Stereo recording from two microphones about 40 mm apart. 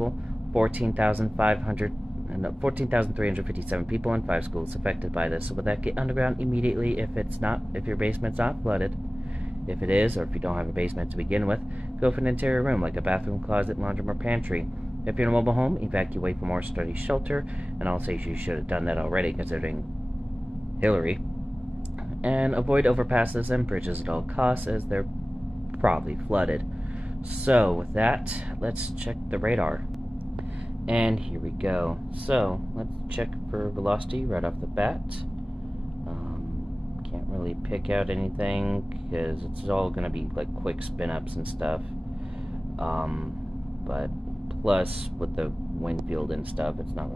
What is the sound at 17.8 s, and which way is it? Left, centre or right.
Speech, right.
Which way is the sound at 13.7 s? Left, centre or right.
Right.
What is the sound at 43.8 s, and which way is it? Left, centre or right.
Speech, centre.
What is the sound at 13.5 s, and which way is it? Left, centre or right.
Speech, right.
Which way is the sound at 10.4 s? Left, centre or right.
Right.